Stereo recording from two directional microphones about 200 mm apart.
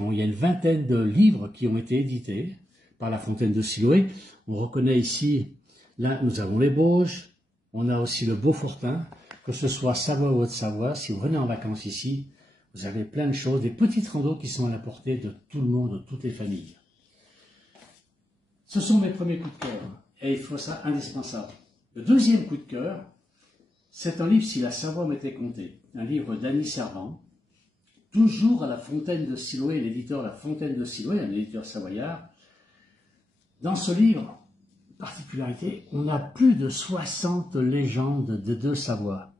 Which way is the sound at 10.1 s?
50° right (ahead or behind).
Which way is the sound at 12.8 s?
50° right (ahead or behind).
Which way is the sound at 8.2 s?
55° right (ahead or behind).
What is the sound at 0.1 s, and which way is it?
A man's voice, 60° right (ahead or behind).